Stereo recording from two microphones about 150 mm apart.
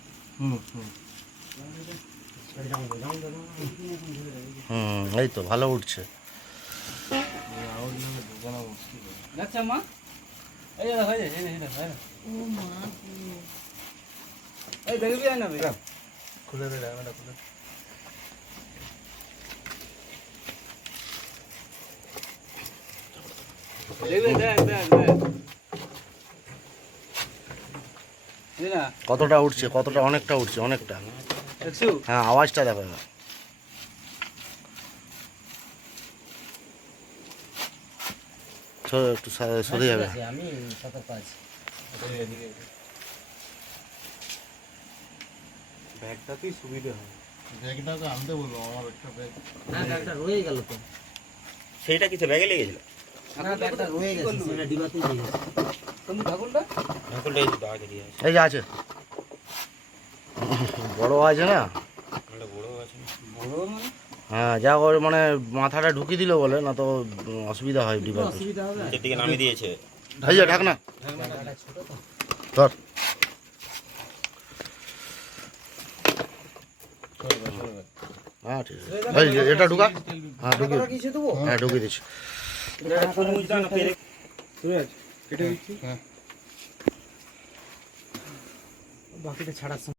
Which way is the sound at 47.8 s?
45° left (ahead or behind).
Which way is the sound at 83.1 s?
15° right (ahead or behind).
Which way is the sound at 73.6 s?
90° left.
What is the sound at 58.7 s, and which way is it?
Speech, 25° left (ahead or behind).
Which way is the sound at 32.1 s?
5° left (ahead or behind).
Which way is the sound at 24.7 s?
5° right (ahead or behind).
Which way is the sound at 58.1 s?
5° left (ahead or behind).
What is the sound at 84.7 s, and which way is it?
Speech, 55° right (ahead or behind).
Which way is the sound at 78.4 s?
5° left (ahead or behind).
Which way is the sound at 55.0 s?
25° left (ahead or behind).